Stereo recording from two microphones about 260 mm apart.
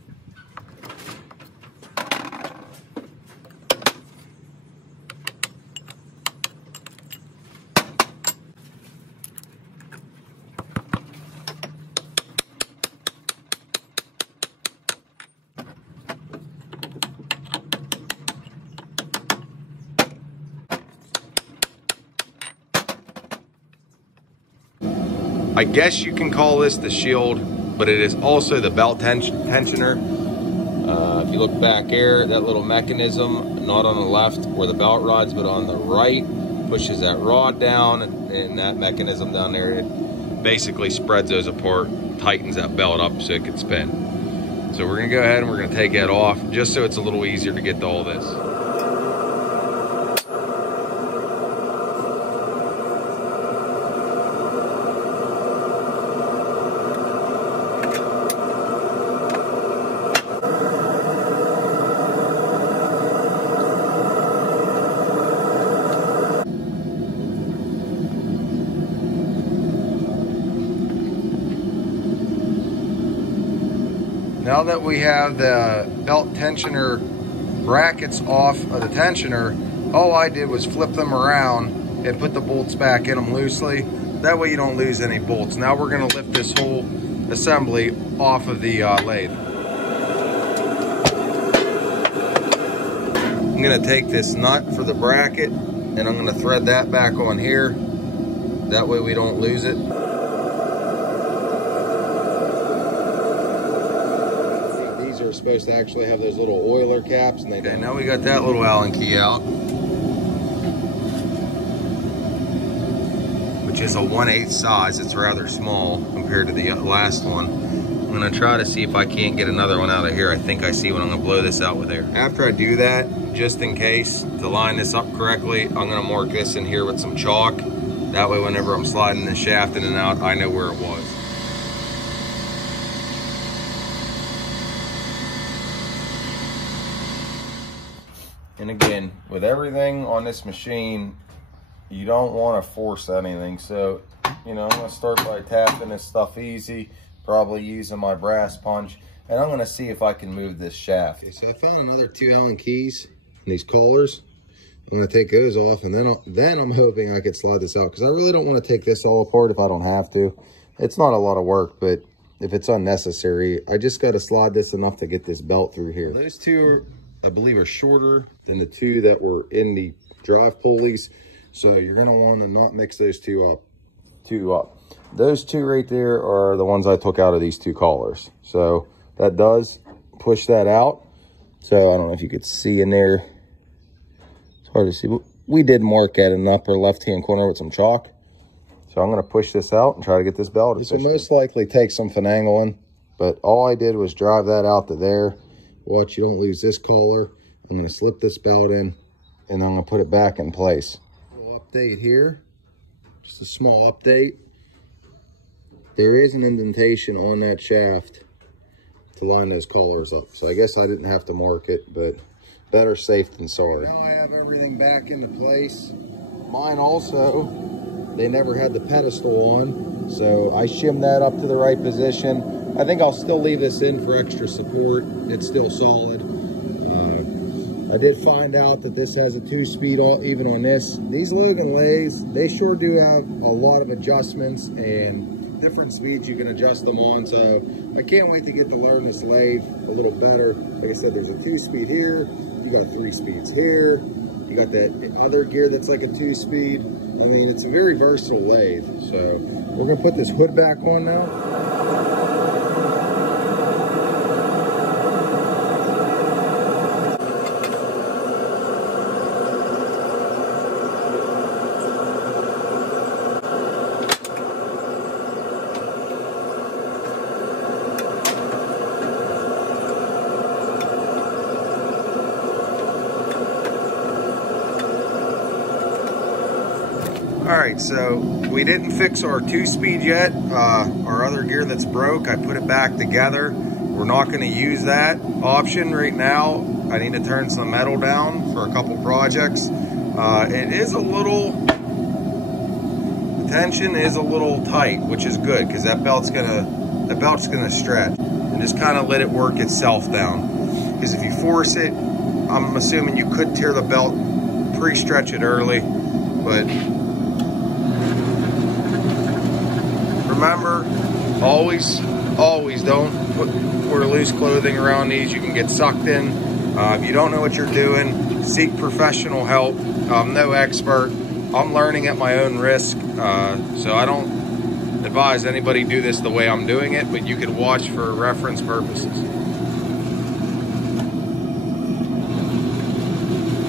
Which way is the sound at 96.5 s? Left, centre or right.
Centre.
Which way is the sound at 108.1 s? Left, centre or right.
Centre.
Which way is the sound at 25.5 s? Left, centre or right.
Centre.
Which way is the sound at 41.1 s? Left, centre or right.
Centre.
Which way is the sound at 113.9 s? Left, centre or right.
Centre.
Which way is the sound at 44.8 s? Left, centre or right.
Centre.